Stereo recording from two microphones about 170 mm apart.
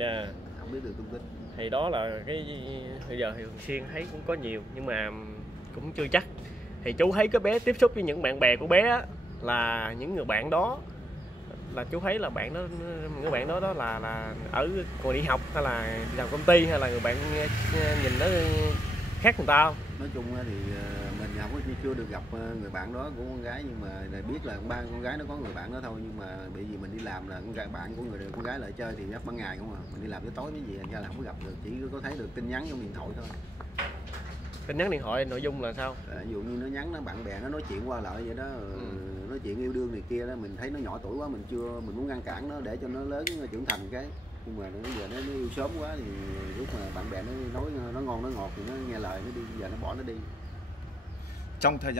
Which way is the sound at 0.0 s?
30° right (ahead or behind).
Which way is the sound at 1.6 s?
30° right (ahead or behind).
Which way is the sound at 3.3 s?
10° right (ahead or behind).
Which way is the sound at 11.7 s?
10° left (ahead or behind).